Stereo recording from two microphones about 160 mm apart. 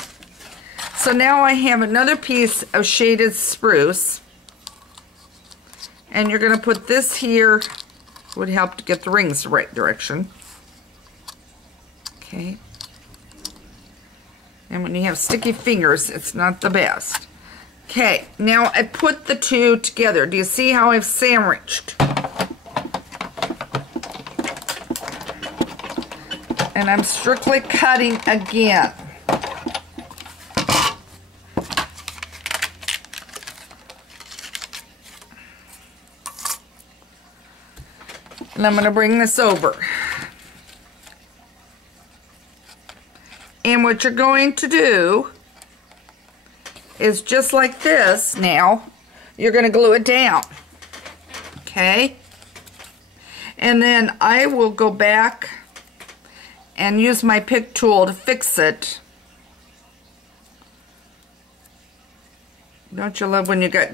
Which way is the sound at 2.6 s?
5° right (ahead or behind).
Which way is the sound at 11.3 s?
Centre (ahead or behind).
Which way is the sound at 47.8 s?
25° right (ahead or behind).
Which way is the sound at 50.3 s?
5° right (ahead or behind).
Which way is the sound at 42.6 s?
Centre (ahead or behind).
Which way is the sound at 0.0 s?
Centre (ahead or behind).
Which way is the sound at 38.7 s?
30° right (ahead or behind).